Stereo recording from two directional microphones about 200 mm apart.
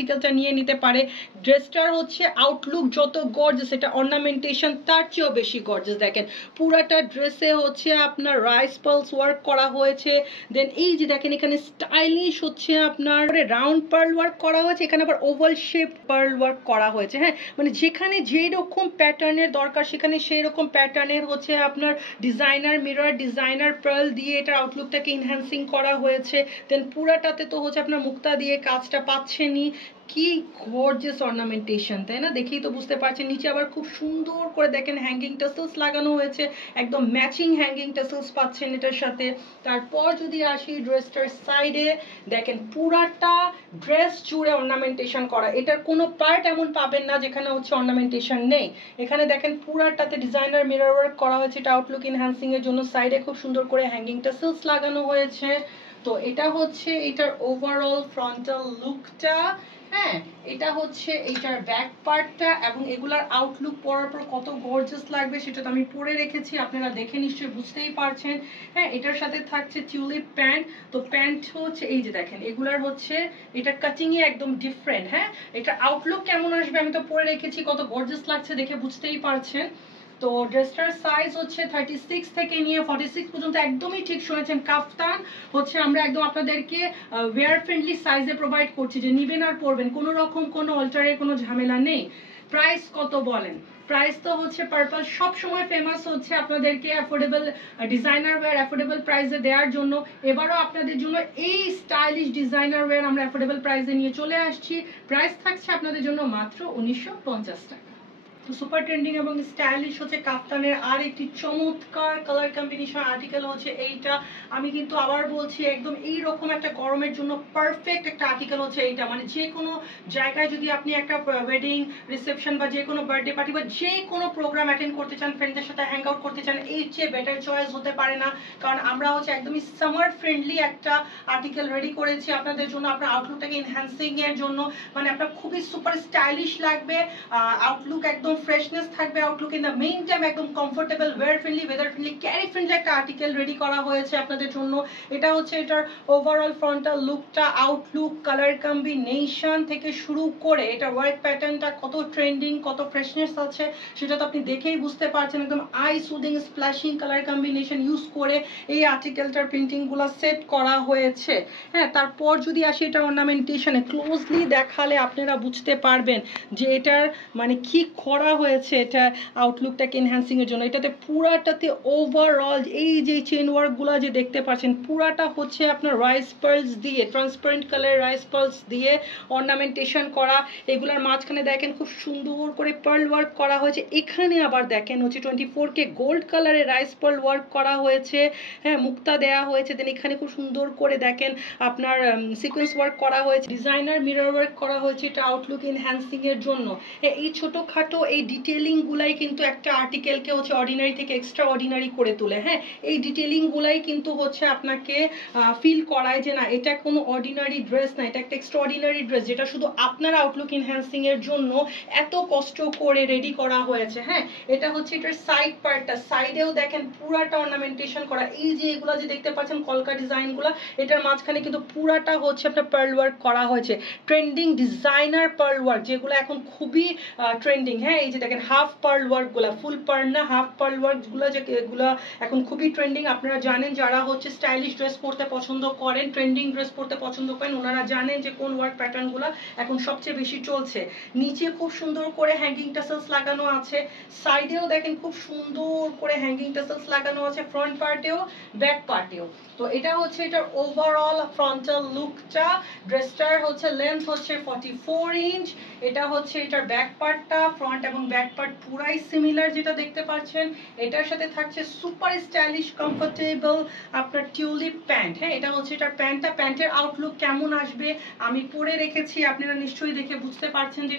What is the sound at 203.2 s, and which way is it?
A woman's voice, 45° left (ahead or behind).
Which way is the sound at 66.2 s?
15° left (ahead or behind).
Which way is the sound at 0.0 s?
30° left (ahead or behind).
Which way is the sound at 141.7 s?
15° left (ahead or behind).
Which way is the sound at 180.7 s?
40° left (ahead or behind).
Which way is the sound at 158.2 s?
20° left (ahead or behind).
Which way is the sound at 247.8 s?
10° left (ahead or behind).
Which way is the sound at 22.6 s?
40° left (ahead or behind).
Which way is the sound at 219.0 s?
15° left (ahead or behind).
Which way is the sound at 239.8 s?
15° left (ahead or behind).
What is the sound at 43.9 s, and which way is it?
A woman's voice, 25° left (ahead or behind).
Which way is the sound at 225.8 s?
20° left (ahead or behind).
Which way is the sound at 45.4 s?
20° left (ahead or behind).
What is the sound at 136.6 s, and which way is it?
Speech, 15° left (ahead or behind).